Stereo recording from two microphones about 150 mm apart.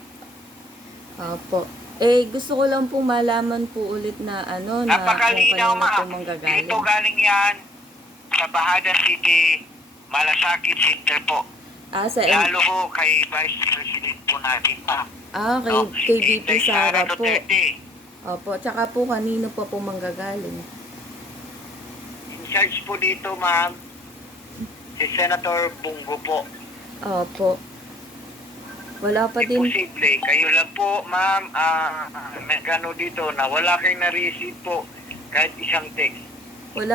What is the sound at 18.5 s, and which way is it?
A woman's voice, 15° right (ahead or behind).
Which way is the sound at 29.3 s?
5° left (ahead or behind).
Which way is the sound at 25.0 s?
20° left (ahead or behind).